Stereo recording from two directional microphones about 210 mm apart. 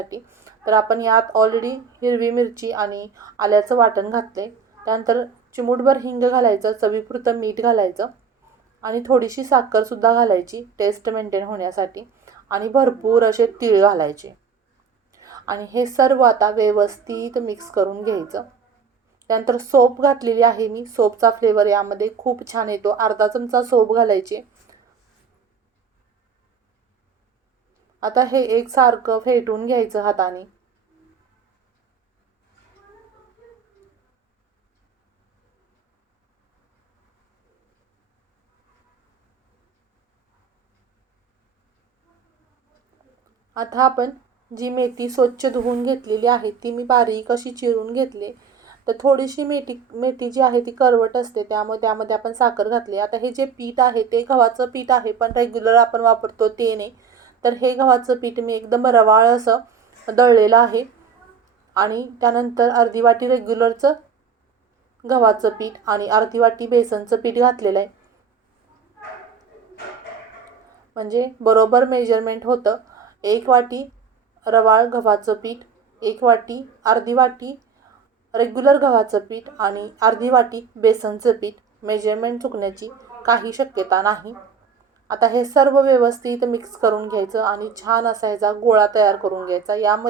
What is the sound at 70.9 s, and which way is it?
A woman's voice, 15° right (ahead or behind).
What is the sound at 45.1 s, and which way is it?
A woman's voice, 15° right (ahead or behind).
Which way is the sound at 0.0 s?
15° right (ahead or behind).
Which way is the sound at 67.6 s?
20° right (ahead or behind).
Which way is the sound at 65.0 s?
15° right (ahead or behind).